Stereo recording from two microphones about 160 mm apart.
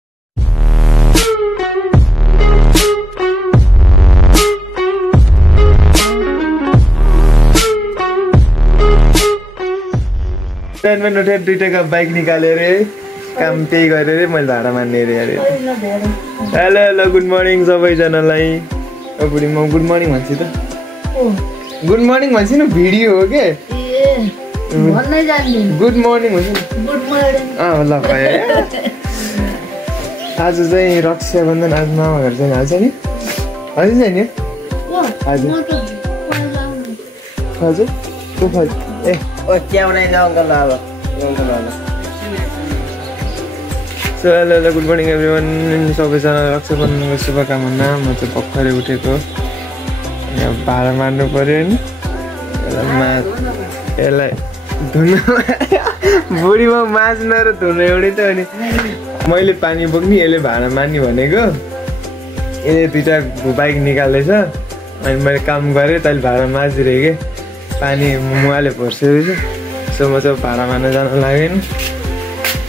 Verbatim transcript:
ट्रेनमा उठे दुई टका बाइक निकालेर काम त्यही गरेर मैले भाडा मान्ने अरे अरे हेलो हेलो गुड मर्निङ सबैजनालाई बुढी म गुड मर्निङ भन्छु त गुड मर्निङ भन्छु न भिडियो हो के भन्नै जान्दिन गुड मर्निङ भन्छु गुड मर्निङ अँ ल भयो आज चाहिँ रक्षाबन्धन आज मामाहरु चाहिँ हाल्छ नि हजुर चाहिँ नि हजुर हजुर को फल ए ओ क्या बनाइन्छ अंकल अब अंकल होला so hello hello good morning everyone सबैजना रक्षाबन्धनको शुभकामना म चाहिँ भर्खरै उठेको यहाँ भाडा मार्नु पर्यो नि यसलाई धुनु बुढीमा माझ्न र धुनु एउटै त अनि मैले पानी बोक्ने यसले भाडा मार्ने भनेको यसले दुईटा बाइक निकाल्दैछ अनि मैले काम गरेँ तैँले भाडा माझिरहेँ के पानी मुहाले भर्सिरहेछ सो म चाहिँ भाडा मार्न जान लागेन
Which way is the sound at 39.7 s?
90° left.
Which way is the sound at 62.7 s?
20° left (ahead or behind).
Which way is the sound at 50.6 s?
10° left (ahead or behind).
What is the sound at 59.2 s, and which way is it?
Speech, 25° left (ahead or behind).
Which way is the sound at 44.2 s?
10° left (ahead or behind).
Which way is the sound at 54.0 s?
60° left (ahead or behind).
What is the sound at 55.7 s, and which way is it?
A man's voice, 15° left (ahead or behind).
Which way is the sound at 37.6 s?
20° left (ahead or behind).